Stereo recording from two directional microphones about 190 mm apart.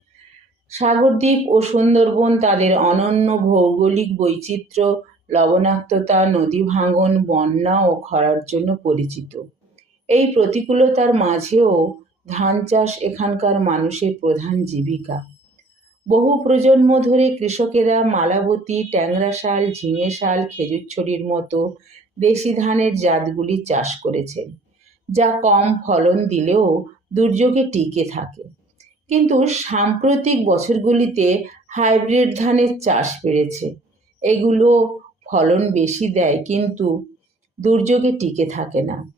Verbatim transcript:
সাগরদ্বীপ ও সুন্দরবন তাদের অনন্য ভৌগোলিক বৈচিত্র্য, লবণাক্ততা, নদী ভাঙন, বন্যা ও খরার জন্য পরিচিত। এই প্রতিকূলতার মাঝেও ধান চাষ এখানকার মানুষের প্রধান জীবিকা। বহু প্রজন্ম ধরে কৃষকেরা মালাবতী, ট্যাংরা শাল, ঝিঙে শাল, খেজুরছড়ির মতো দেশি ধানের জাতগুলি চাষ করেছেন, যা কম ফলন দিলেও দুর্যোগে টিকে থাকে। কিন্তু সাম্প্রতিক বছরগুলিতে হাইব্রিড ধানের চাষ বেড়েছে। এগুলো ফলন বেশি দেয় কিন্তু দুর্যোগে টিকে থাকে না।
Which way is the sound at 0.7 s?
35° right (ahead or behind).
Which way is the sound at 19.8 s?
35° right (ahead or behind).